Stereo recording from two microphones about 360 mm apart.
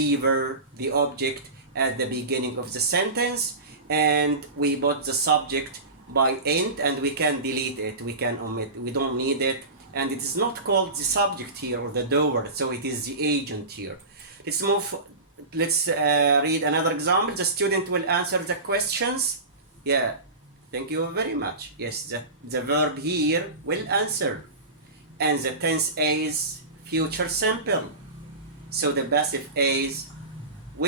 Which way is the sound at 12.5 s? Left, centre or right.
Right.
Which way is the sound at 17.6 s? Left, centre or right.
Right.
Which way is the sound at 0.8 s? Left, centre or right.
Right.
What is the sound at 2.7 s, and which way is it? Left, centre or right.
Speech, right.